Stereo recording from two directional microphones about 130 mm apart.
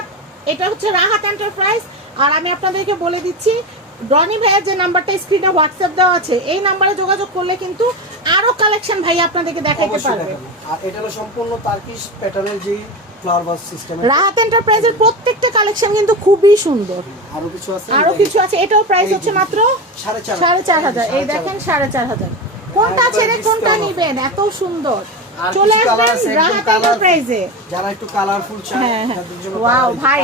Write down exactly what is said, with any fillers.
এটা হচ্ছে রাহাত এন্টারপ্রাইজ। আর আমি আপনাদেরকে বলে দিচ্ছি, রনি ভাইয়ের যে নাম্বারটা স্ক্রিনে হোয়াটসঅ্যাপ দেওয়া আছে, এই নাম্বারে যোগাযোগ করলে কিন্তু আরো কালেকশন ভাই আপনাদেরকে দেখাইতে পারবে। আর এটা হলো সম্পূর্ণ টার্কিশ প্যাটার্নের যে ফ্লাওয়ার ভাস সিস্টেম। রাহাত এন্টারপ্রাইজের প্রত্যেকটা কালেকশন কিন্তু খুবই সুন্দর। আরো কিছু আছে, আরো কিছু আছে। এটাও প্রাইস হচ্ছে মাত্র সাড়ে চার হাজার। এই দেখেন সাড়ে চার হাজার। কোনটা ছেড়ে কোনটা নেবেন, এত সুন্দর। চলে আসবেন রাহাত এন্টারপ্রাইজে যারা একটু কালারফুল চায় তাদের জন্য। ওয়াও ভাই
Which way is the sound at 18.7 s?
65° right (ahead or behind).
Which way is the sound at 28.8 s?
45° right (ahead or behind).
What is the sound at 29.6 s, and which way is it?
A woman's voice, 15° right (ahead or behind).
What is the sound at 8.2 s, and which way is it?
A woman's voice, 40° right (ahead or behind).